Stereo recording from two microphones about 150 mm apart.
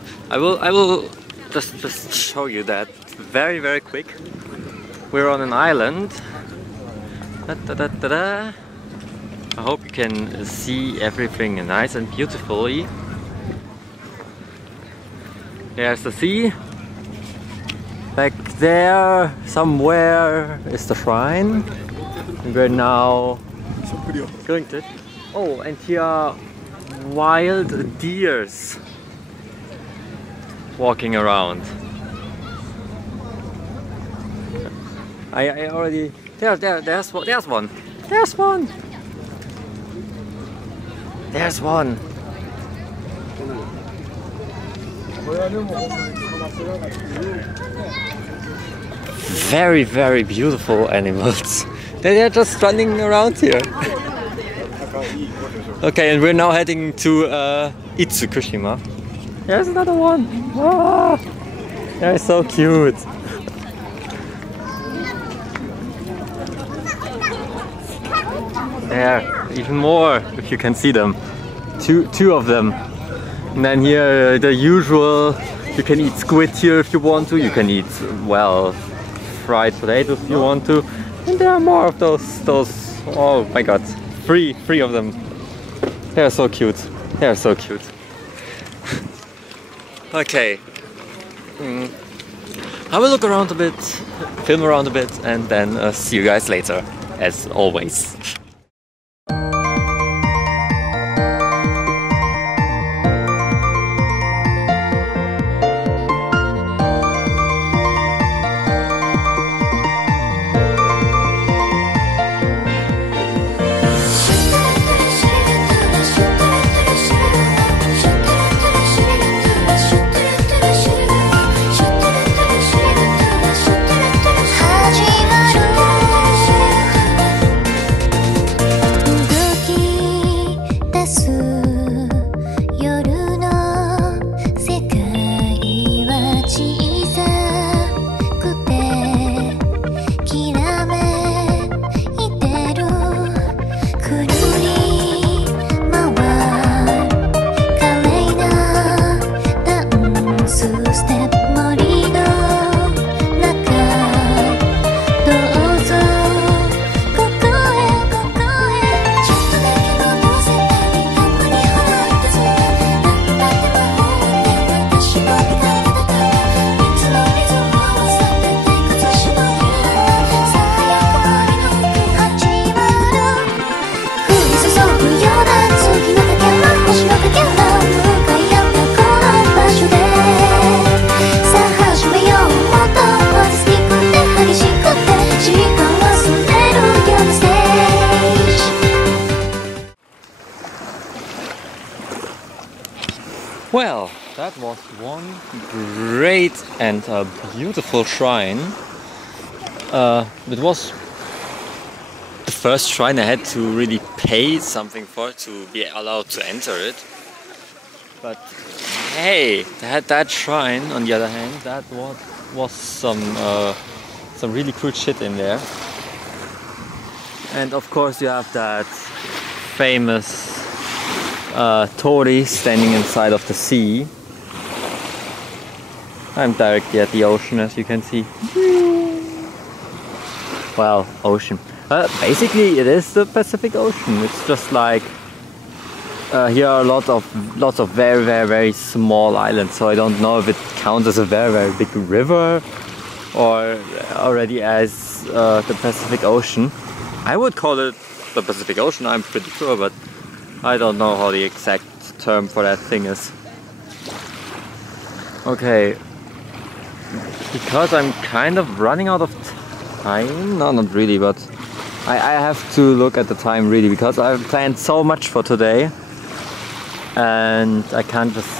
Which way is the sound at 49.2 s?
Centre (ahead or behind).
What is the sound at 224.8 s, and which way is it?
Waves, 5° left (ahead or behind).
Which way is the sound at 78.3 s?
15° left (ahead or behind).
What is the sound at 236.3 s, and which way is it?
Speech, 20° left (ahead or behind).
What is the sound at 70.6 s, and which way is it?
Speech, 20° left (ahead or behind).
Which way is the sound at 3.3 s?
5° left (ahead or behind).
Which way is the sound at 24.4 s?
15° left (ahead or behind).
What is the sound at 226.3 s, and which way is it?
Speech, 10° left (ahead or behind).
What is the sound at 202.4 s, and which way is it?
Speech, centre (ahead or behind).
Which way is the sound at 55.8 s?
Centre (ahead or behind).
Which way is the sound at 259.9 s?
20° left (ahead or behind).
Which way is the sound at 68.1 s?
20° left (ahead or behind).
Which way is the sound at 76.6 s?
20° left (ahead or behind).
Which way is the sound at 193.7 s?
Centre (ahead or behind).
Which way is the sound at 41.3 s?
15° left (ahead or behind).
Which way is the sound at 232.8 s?
15° left (ahead or behind).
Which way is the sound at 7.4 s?
Centre (ahead or behind).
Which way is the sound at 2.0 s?
20° left (ahead or behind).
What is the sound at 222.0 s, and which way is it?
Speech, 15° left (ahead or behind).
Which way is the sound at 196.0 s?
Centre (ahead or behind).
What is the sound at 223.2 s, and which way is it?
Speech, 20° left (ahead or behind).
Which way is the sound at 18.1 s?
15° left (ahead or behind).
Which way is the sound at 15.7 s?
5° left (ahead or behind).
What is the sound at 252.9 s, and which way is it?
Speech, 20° left (ahead or behind).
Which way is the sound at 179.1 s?
Centre (ahead or behind).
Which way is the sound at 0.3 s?
5° left (ahead or behind).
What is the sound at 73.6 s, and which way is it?
Speech, 5° left (ahead or behind).